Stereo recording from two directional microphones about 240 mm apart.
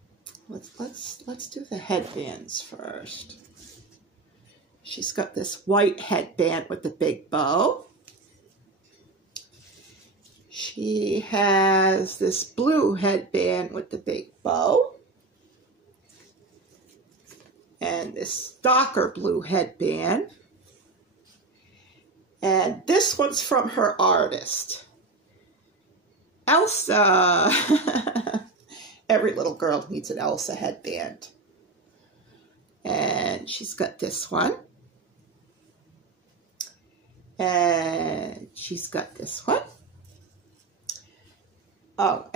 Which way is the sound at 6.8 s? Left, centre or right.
Centre.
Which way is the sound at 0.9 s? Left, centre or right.
Centre.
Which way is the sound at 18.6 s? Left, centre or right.
Centre.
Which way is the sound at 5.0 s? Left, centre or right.
Centre.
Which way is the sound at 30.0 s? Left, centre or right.
Centre.